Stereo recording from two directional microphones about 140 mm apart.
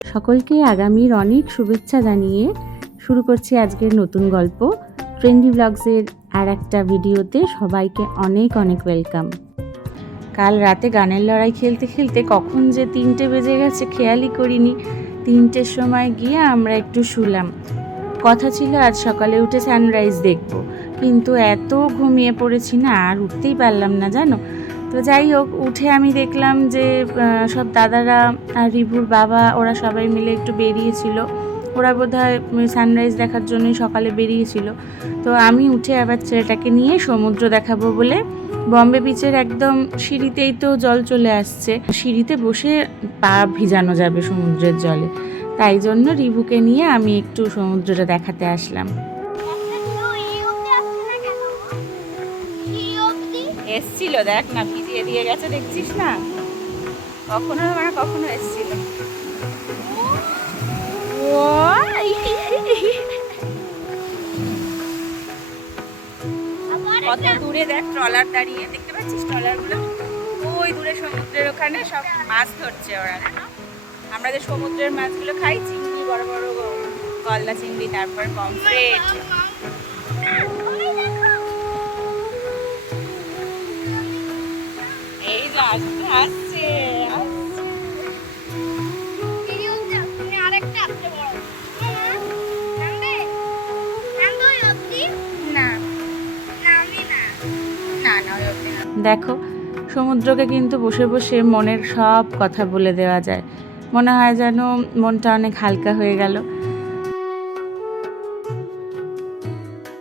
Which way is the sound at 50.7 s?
55° left (ahead or behind).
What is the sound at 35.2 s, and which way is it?
A woman's voice, 20° right (ahead or behind).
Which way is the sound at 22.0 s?
20° right (ahead or behind).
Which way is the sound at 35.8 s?
20° right (ahead or behind).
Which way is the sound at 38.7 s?
20° right (ahead or behind).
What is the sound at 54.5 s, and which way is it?
Speech, 5° right (ahead or behind).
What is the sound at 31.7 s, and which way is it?
A woman's voice, 15° right (ahead or behind).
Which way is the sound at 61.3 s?
Centre (ahead or behind).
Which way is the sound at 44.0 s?
15° right (ahead or behind).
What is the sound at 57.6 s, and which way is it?
Speech, 15° left (ahead or behind).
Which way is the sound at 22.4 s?
25° right (ahead or behind).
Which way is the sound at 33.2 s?
20° right (ahead or behind).